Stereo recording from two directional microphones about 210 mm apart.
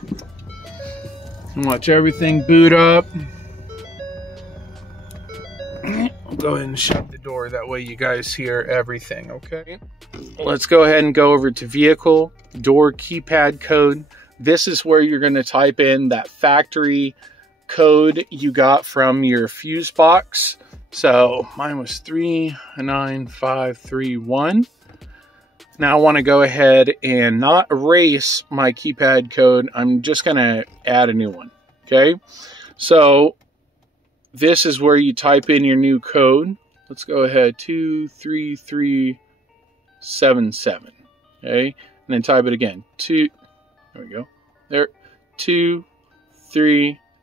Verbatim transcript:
And watch everything boot up. I'll go ahead and shut the door. That way you guys hear everything, okay? Let's go ahead and go over to vehicle, door keypad code. This is where you're going to type in that factory code you got from your fuse box. So mine was three nine five three one. Now I want to go ahead and not erase my keypad code. I'm just going to add a new one. Okay. So this is where you type in your new code. Let's go ahead. two three three seven seven. Okay. And then type it again. Two. There we go. There. Two, three,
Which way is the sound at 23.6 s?
Centre (ahead or behind).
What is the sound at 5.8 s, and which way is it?
Music, 35° left (ahead or behind).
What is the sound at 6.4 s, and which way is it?
Speech, 25° left (ahead or behind).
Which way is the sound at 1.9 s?
40° left (ahead or behind).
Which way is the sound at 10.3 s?
10° right (ahead or behind).